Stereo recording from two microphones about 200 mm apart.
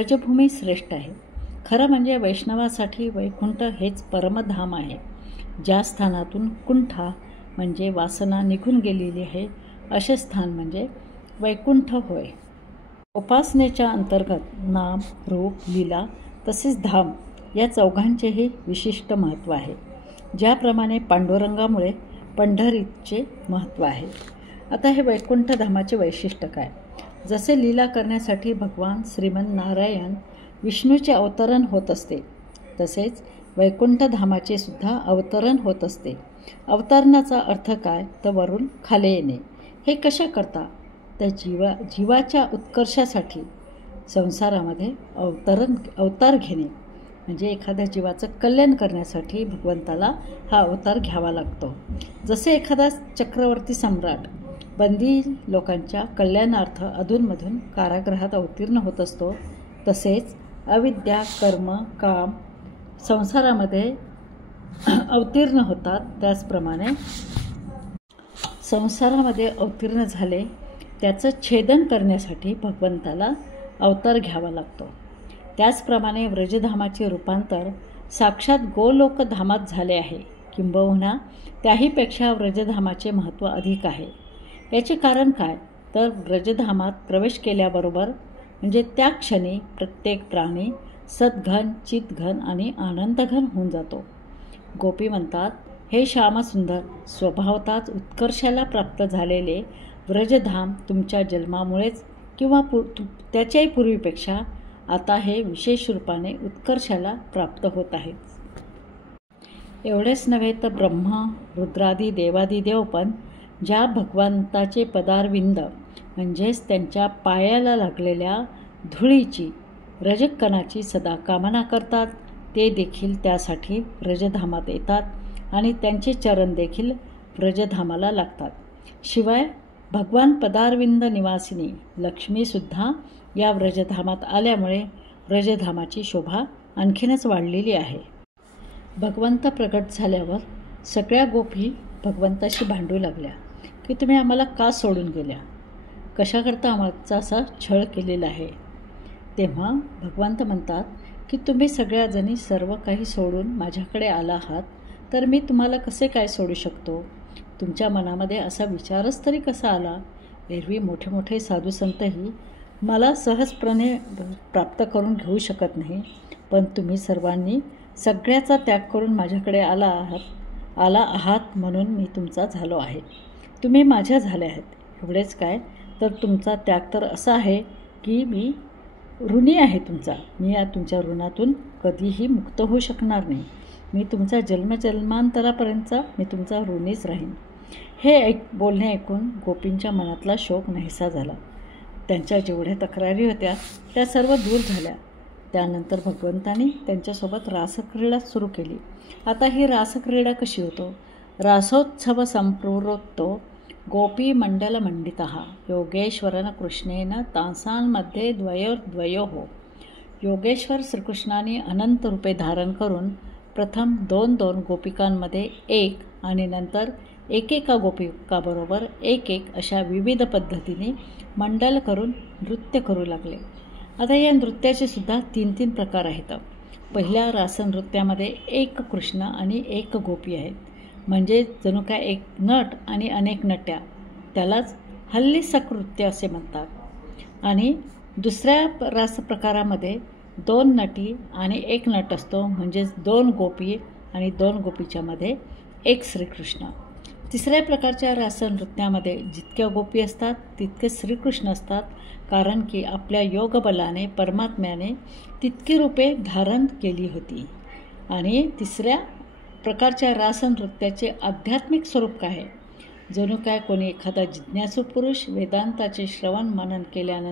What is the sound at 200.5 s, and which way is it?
Speech, 30° left (ahead or behind).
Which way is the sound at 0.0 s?
35° left (ahead or behind).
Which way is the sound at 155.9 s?
40° left (ahead or behind).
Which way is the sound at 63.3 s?
35° left (ahead or behind).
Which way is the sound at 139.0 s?
40° left (ahead or behind).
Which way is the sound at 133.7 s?
35° left (ahead or behind).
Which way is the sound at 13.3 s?
30° left (ahead or behind).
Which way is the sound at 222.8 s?
35° left (ahead or behind).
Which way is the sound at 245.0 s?
35° left (ahead or behind).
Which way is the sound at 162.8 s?
40° left (ahead or behind).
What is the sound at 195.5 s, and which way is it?
A woman's voice, 35° left (ahead or behind).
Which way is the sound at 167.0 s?
30° left (ahead or behind).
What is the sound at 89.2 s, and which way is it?
Speech, 35° left (ahead or behind).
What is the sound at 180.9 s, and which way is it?
A woman's voice, 30° left (ahead or behind).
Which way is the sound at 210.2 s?
35° left (ahead or behind).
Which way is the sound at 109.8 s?
35° left (ahead or behind).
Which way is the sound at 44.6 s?
40° left (ahead or behind).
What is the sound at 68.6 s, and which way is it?
A woman's voice, 35° left (ahead or behind).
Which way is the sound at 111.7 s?
35° left (ahead or behind).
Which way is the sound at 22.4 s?
30° left (ahead or behind).